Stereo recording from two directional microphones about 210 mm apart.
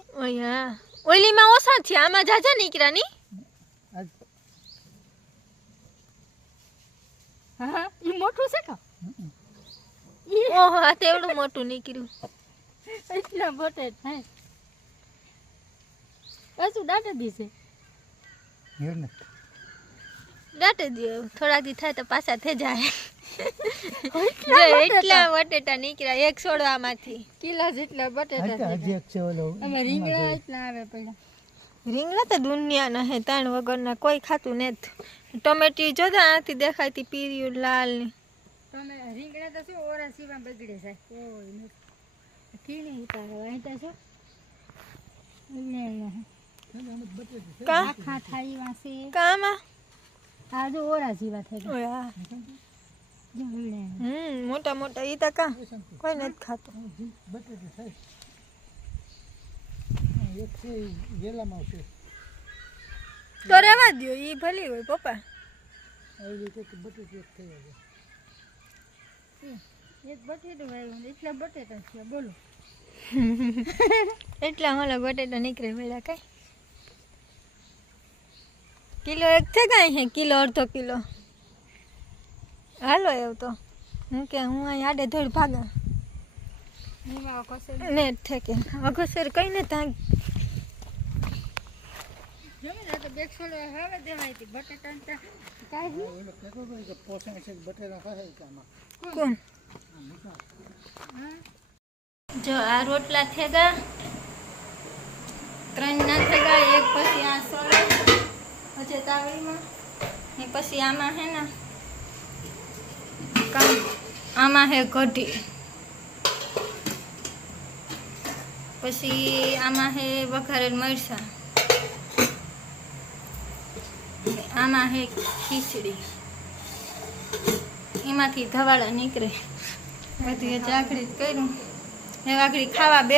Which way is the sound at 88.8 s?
10° left (ahead or behind).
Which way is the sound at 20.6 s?
Centre (ahead or behind).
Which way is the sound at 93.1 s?
40° left (ahead or behind).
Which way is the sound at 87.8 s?
5° left (ahead or behind).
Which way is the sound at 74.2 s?
Centre (ahead or behind).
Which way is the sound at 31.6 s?
15° left (ahead or behind).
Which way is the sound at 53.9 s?
Centre (ahead or behind).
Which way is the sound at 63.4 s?
5° left (ahead or behind).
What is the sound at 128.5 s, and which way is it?
Speech, 20° left (ahead or behind).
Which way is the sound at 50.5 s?
10° right (ahead or behind).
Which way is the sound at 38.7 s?
50° right (ahead or behind).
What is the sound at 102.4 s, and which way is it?
A woman's voice, centre (ahead or behind).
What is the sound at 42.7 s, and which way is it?
Speech, 35° right (ahead or behind).